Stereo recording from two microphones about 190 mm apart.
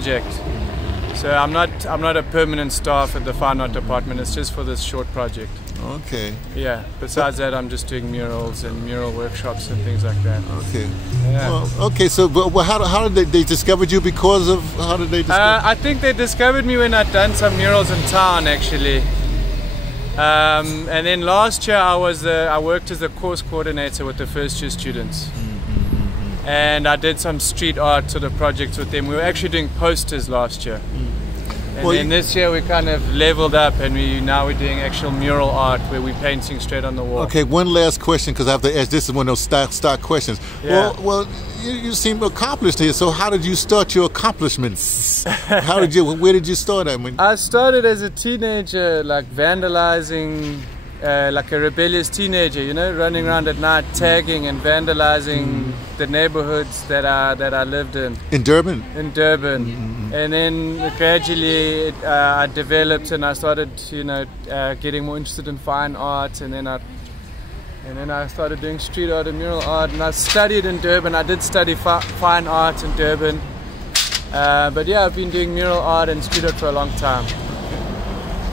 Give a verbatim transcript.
project. So I'm not I'm not a permanent staff at the fine art department. It's just for this short project. Okay. Yeah. Besides that, I'm just doing murals and mural workshops and things like that. Okay. Yeah. Well, okay. So, but how how did they, they discovered you because of how did they discover? Uh, I think they discovered me when I'd done some murals in town, actually. Um, and then last year I was the, I worked as the course coordinator with the first year students. Mm-hmm. And I did some street art sort of projects with them. We were actually doing posters last year. Mm. And well, then this year we kind of leveled up, and we now we're doing actual mural art where we're painting straight on the wall. Okay, one last question, because I have to ask. This is one of those stock, stock questions. Yeah. Well, well, you, you seem accomplished here. So how did you start your accomplishments? How did you? Where did you start? I mean, I started as a teenager, like vandalizing, uh, like a rebellious teenager. You know, running around at night, tagging and vandalizing mm. the neighborhoods that I that I lived in. In Durban. In Durban. Mm-hmm. And then gradually it, uh, I developed, and I started, you know, uh, getting more interested in fine art, and then I, and then I started doing street art and mural art, and I studied in Durban. I did study fi fine art in Durban, uh, but yeah, I've been doing mural art and street art for a long time.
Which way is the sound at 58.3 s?
Centre (ahead or behind).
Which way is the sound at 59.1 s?
20° right (ahead or behind).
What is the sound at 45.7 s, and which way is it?
Speech, 5° left (ahead or behind).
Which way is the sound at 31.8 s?
Centre (ahead or behind).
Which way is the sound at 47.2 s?
20° right (ahead or behind).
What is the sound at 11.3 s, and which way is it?
Speech, centre (ahead or behind).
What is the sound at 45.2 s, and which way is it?
Speech, 15° right (ahead or behind).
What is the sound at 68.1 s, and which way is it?
Speech, 15° right (ahead or behind).